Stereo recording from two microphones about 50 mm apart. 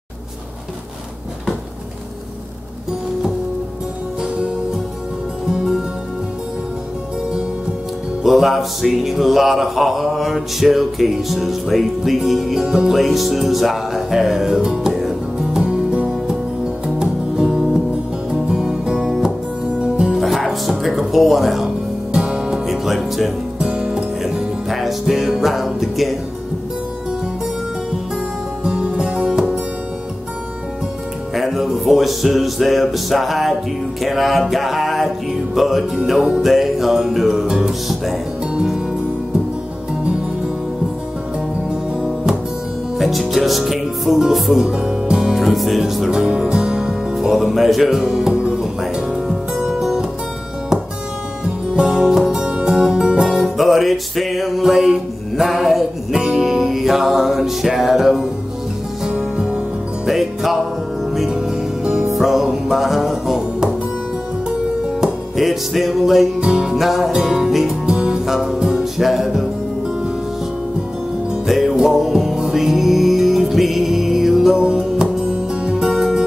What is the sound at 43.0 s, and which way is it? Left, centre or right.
Speech, centre.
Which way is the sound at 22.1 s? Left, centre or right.
Centre.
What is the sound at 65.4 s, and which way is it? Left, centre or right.
Music, centre.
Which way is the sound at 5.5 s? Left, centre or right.
Centre.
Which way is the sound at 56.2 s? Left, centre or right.
Centre.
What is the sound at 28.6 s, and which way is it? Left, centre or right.
Music, centre.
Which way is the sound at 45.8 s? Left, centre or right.
Centre.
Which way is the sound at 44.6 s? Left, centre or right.
Centre.